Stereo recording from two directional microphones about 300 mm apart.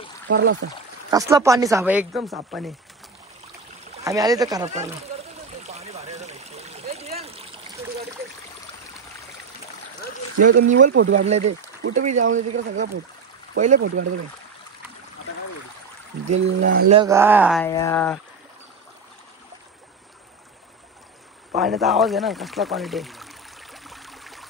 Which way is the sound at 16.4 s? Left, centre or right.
Right.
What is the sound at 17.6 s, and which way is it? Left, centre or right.
Speech, centre.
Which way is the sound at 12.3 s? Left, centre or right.
Right.